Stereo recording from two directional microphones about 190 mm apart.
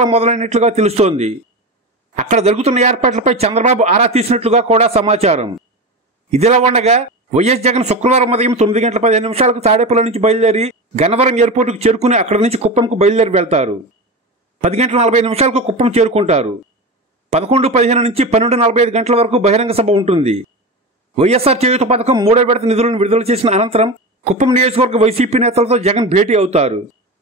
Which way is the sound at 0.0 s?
35° right (ahead or behind).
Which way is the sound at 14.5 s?
35° right (ahead or behind).